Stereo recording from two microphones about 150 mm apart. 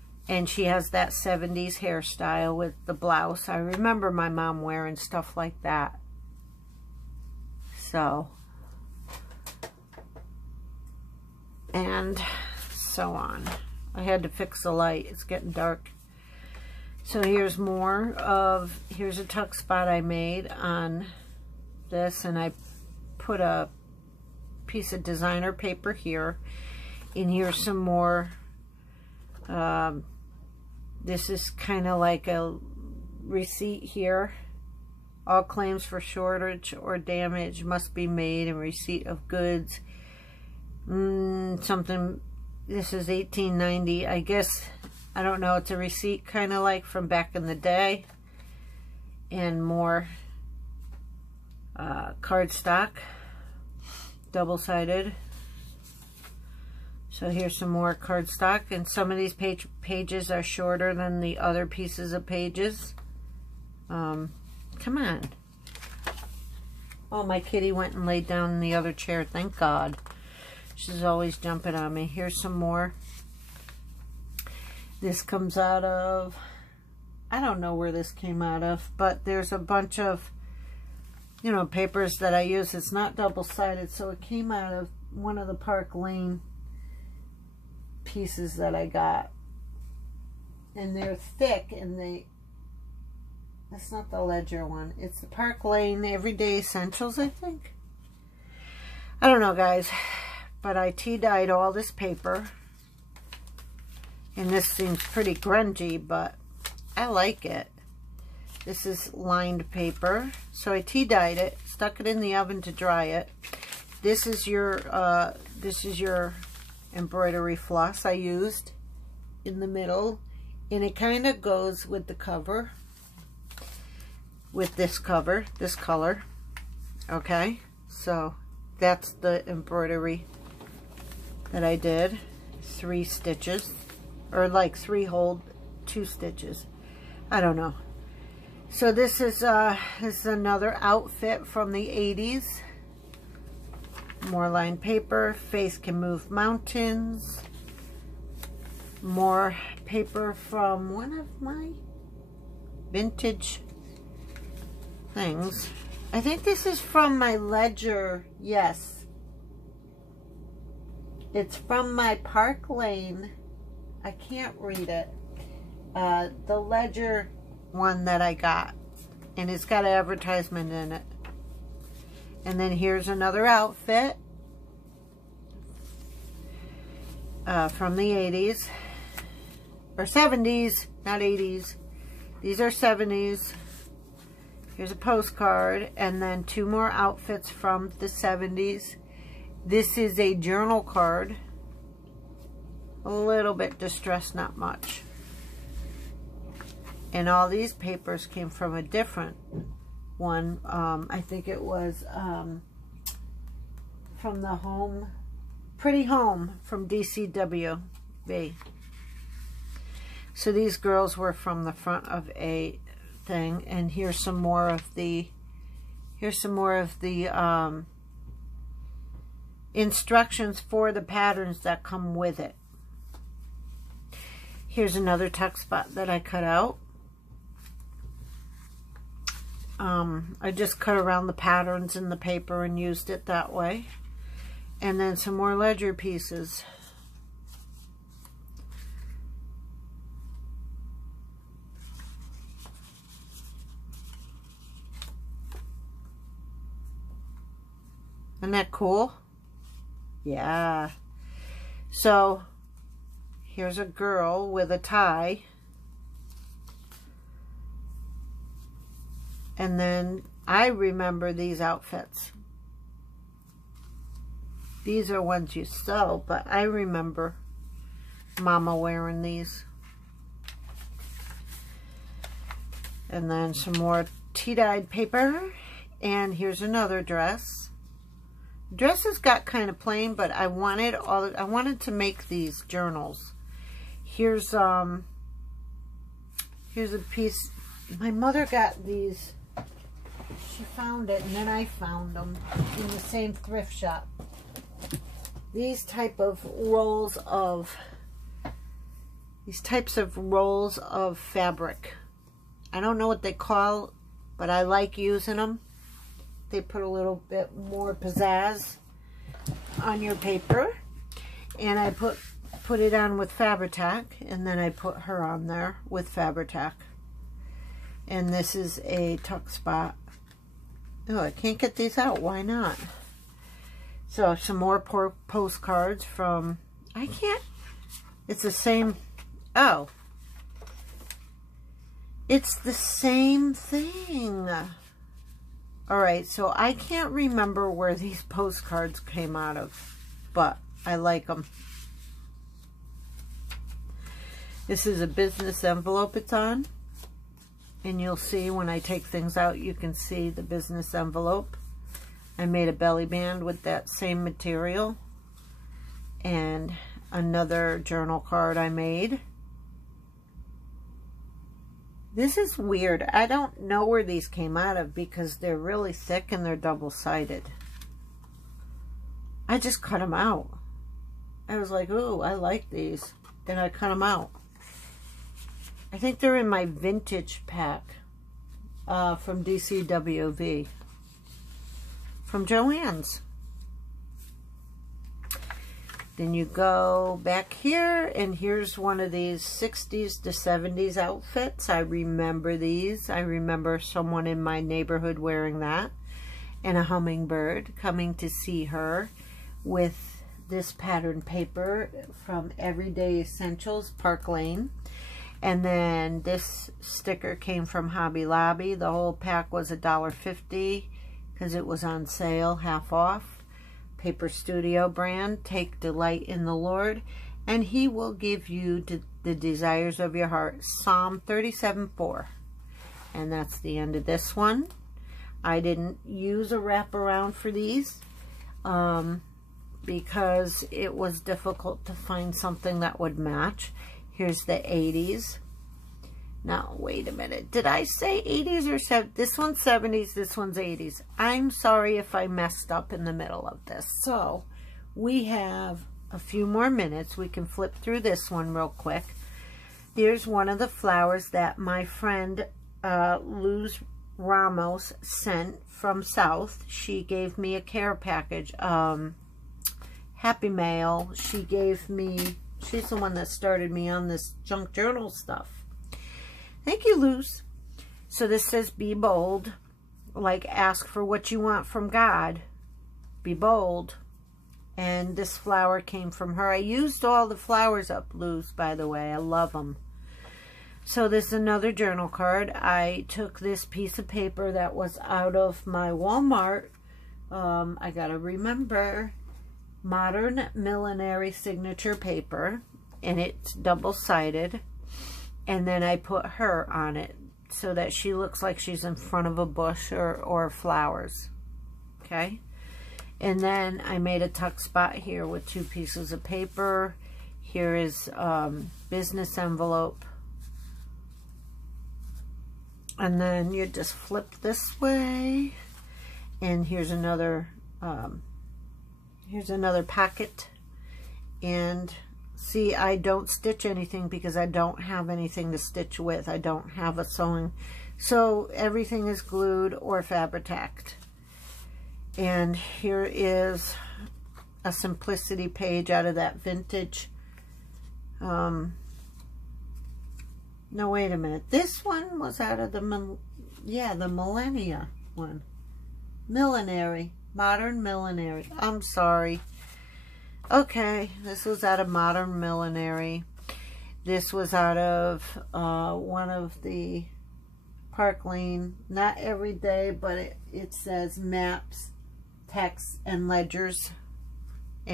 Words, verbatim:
And she has that seventies hairstyle with the blouse. I remember my mom wearing stuff like that. So, and so on. I had to fix the light. It's getting dark. So here's more of, here's a tuck spot I made on this, and I put a piece of designer paper here. And here's some more. Um, this is kind of like a receipt here. All claims for shortage or damage must be made in receipt of goods. Mm, something, this is eighteen ninety. I guess, I don't know, it's a receipt kind of like from back in the day. And more uh, cardstock, double-sided. So here's some more cardstock, and some of these page pages are shorter than the other pieces of pages. Um, come on. Oh, my kitty went and laid down in the other chair, thank God. She's always jumping on me. Here's some more. This comes out of, I don't know where this came out of, but there's a bunch of, you know, papers that I use. It's not double-sided, so it came out of one of the Park Lane pieces that I got. And they're thick, and they, that's not the Ledger one. It's the Park Lane Everyday Essentials, I think. I don't know, guys. But I tea-dyed all this paper. And this seems pretty grungy, but I like it. This is lined paper. So I tea-dyed it, stuck it in the oven to dry it. This is your, uh, this is your embroidery floss I used in the middle. And it kind of goes with the cover. With this cover, this color. Okay? So that's the embroidery that I did. Three stitches. Or like three hold, two stitches. I don't know. So this is uh this is another outfit from the eighties. More lined paper. Face can move mountains. More paper from one of my vintage things. I think this is from my Ledger. Yes. It's from my Park Lane. I can't read it. Uh, the Ledger one that I got. And it's got an advertisement in it. And then here's another outfit. Uh, from the eighties. Or seventies, not eighties. These are seventies. Here's a postcard. And then two more outfits from the seventies. This is a journal card. A little bit distressed, not much. And all these papers came from a different one. Um, I think it was um, from the home, Pretty Home from D C W B. So these girls were from the front of a thing. And here's some more of the, here's some more of the um, instructions for the patterns that come with it. Here's another tuck spot that I cut out. Um, I just cut around the patterns in the paper and used it that way. And then some more ledger pieces. Isn't that cool? Yeah. So, here's a girl with a tie. And then I remember these outfits. These are ones you sew, but I remember Mama wearing these. And then some more tea-dyed paper. And here's another dress. Dresses got kind of plain, but I wanted all I wanted to make these journals. Here's um here's a piece. My mother got these. She found it, and then I found them in the same thrift shop. These type of rolls of these types of rolls of fabric. I don't know what they call, but I like using them. They put a little bit more pizzazz on your paper. And I put put it on with Fabri-Tac, and then I put her on there with Fabri-Tac. And this is a tuck spot. Oh, I can't get these out. Why not? So, some more postcards from... I can't... It's the same... Oh. It's the same thing. Alright, so I can't remember where these postcards came out of. But I like them. This is a business envelope it's on. And you'll see when I take things out, you can see the business envelope. I made a belly band with that same material. And another journal card I made. This is weird. I don't know where these came out of because they're really thick and they're double-sided. I just cut them out. I was like, ooh, I like these. Then I cut them out. I think they're in my vintage pack uh, from D C W V. From Joann's. Then you go back here, and here's one of these sixties to seventies outfits. I remember these. I remember someone in my neighborhood wearing that. And a hummingbird coming to see her with this pattern paper from Everyday Essentials, Park Lane. And then this sticker came from Hobby Lobby. The whole pack was a dollar fifty because it was on sale, half off. Paper Studio brand. Take delight in the Lord, and He will give you the desires of your heart. Psalm thirty-seven four. And that's the end of this one. I didn't use a wraparound for these um, because it was difficult to find something that would match. Here's the eighties. Now, wait a minute. Did I say eighties or seventies? This one's seventies, this one's eighties. I'm sorry if I messed up in the middle of this. So, we have a few more minutes. We can flip through this one real quick. Here's one of the flowers that my friend uh, Luz Ramos sent from South. She gave me a care package. Um, Happy Mail. She gave me... She's the one that started me on this junk journal stuff. Thank you, Luz. So this says, be bold. Like, ask for what you want from God. Be bold. And this flower came from her. I used all the flowers up, Luz, by the way. I love them. So this is another journal card. I took this piece of paper that was out of my Walmart. Um, I got to remember... Modern Millinery Signature paper, and it's double-sided, and then I put her on it so that she looks like she's in front of a bush or, or flowers, okay? And then I made a tuck spot here with two pieces of paper. Here is um, business envelope, and then you just flip this way, and here's another um, Here's another pocket. And see, I don't stitch anything because I don't have anything to stitch with. I don't have a sewing. So everything is glued or Fabri-Tacked. And here is a simplicity page out of that vintage. Um, no, wait a minute. This one was out of the, yeah, the Millennia one. Millinery. Modern Millinery. I'm sorry. Okay, this was out of Modern Millinery. This was out of uh, one of the Park Lane. Not every day, but it, it says maps, texts, and ledgers.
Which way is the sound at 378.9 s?
35° left (ahead or behind).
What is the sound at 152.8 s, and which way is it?
Speech, 5° left (ahead or behind).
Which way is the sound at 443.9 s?
45° left (ahead or behind).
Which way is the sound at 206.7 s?
10° left (ahead or behind).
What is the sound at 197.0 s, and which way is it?
Speech, 10° left (ahead or behind).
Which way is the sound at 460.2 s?
10° left (ahead or behind).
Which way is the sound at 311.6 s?
20° left (ahead or behind).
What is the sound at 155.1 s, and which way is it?
A woman's voice, 10° left (ahead or behind).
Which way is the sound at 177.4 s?
5° left (ahead or behind).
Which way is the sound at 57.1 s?
10° left (ahead or behind).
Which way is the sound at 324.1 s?
Centre (ahead or behind).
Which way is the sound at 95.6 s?
45° left (ahead or behind).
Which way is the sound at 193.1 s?
10° left (ahead or behind).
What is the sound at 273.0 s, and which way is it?
Speech, 5° left (ahead or behind).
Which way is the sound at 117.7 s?
15° left (ahead or behind).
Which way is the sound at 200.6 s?
10° left (ahead or behind).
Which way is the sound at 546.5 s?
40° left (ahead or behind).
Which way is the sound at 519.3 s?
15° left (ahead or behind).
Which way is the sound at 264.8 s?
10° left (ahead or behind).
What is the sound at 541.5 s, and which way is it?
A woman's voice, 30° left (ahead or behind).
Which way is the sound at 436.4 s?
20° left (ahead or behind).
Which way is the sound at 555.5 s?
30° left (ahead or behind).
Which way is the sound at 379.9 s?
20° left (ahead or behind).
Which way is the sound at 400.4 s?
30° left (ahead or behind).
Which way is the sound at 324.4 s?
15° left (ahead or behind).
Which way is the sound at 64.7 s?
5° left (ahead or behind).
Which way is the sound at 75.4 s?
25° left (ahead or behind).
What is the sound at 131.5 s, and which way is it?
Speech, 5° left (ahead or behind).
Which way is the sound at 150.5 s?
30° left (ahead or behind).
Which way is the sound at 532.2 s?
10° left (ahead or behind).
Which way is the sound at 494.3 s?
10° left (ahead or behind).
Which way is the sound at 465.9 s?
15° left (ahead or behind).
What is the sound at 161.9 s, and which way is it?
Speech, 30° left (ahead or behind).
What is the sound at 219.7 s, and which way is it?
A woman's voice, 5° left (ahead or behind).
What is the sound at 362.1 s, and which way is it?
Speech, 15° left (ahead or behind).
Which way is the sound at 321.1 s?
20° left (ahead or behind).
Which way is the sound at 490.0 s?
45° left (ahead or behind).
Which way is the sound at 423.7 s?
10° left (ahead or behind).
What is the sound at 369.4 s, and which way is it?
Speech, 15° left (ahead or behind).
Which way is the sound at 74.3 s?
10° left (ahead or behind).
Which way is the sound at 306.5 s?
10° right (ahead or behind).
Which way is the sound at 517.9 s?
15° left (ahead or behind).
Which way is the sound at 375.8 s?
15° left (ahead or behind).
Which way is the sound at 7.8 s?
15° left (ahead or behind).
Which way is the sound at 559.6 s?
10° left (ahead or behind).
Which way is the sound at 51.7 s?
10° left (ahead or behind).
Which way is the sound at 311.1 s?
Centre (ahead or behind).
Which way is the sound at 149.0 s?
10° left (ahead or behind).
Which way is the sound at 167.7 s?
20° left (ahead or behind).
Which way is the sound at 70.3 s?
5° left (ahead or behind).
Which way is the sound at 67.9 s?
10° left (ahead or behind).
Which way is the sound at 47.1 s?
5° left (ahead or behind).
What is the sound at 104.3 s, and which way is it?
Speech, 10° left (ahead or behind).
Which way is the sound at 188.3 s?
5° left (ahead or behind).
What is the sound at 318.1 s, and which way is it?
Speech, 20° left (ahead or behind).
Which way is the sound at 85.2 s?
25° left (ahead or behind).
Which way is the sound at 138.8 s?
10° left (ahead or behind).